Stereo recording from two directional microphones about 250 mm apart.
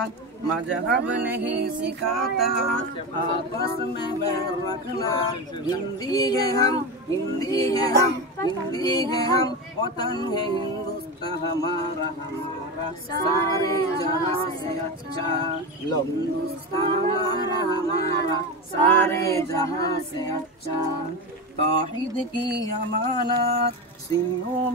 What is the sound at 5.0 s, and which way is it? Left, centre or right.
Speech, centre.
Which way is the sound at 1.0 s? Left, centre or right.
Centre.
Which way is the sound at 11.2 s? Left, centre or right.
Right.